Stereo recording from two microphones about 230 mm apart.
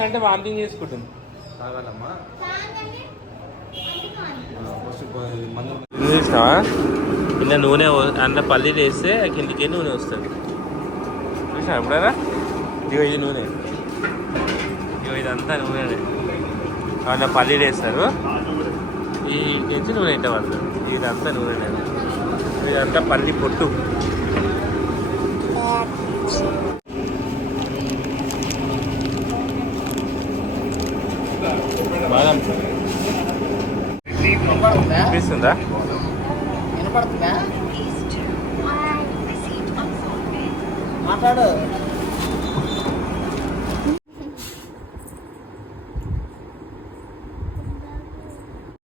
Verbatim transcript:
అంటే వామిటింగ్ చేసుకుంటుంది. తాగాలమ్మా చూసినావా? కింద నూనె అందులో పల్లీలు వేస్తే కిందికి నూనె వస్తుంది. చూసినా ఎప్పుడైనా? ఇదిగో ఇది నూనె, ఇదిగో ఇదంతా నూనె. అందులో పల్లీలు వేస్తారు, ఈ నుంచి నూనె ఇంట పడుతుంది. ఇదంతా నూనె, ఇదంతా పల్లి పొట్టు. బాదం వినిపిస్తుందా? వినపడుతుందా? మాట్లాడు.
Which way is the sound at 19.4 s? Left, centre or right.
Left.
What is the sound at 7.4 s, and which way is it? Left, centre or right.
Speech, left.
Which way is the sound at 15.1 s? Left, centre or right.
Centre.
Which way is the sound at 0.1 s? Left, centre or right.
Centre.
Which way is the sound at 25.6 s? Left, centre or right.
Centre.